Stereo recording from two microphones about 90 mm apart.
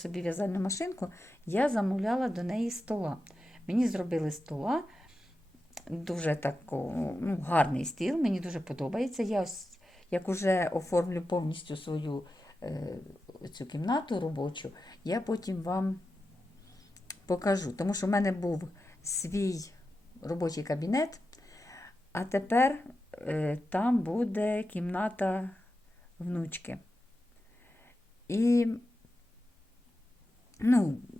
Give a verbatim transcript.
собі в'язальну машинку, я замовляла до неї стола. Мені зробили стола, дуже тако, ну, гарний стіл, мені дуже подобається. Я ось, як уже оформлю повністю свою е, цю кімнату робочу, я потім вам покажу. Тому що в мене був свій робочий кабінет, а тепер е, там буде кімната внучки. І, ну,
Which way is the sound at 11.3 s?
55° left (ahead or behind).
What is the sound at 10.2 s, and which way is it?
Speech, 30° left (ahead or behind).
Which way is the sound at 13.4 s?
55° left (ahead or behind).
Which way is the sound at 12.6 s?
40° left (ahead or behind).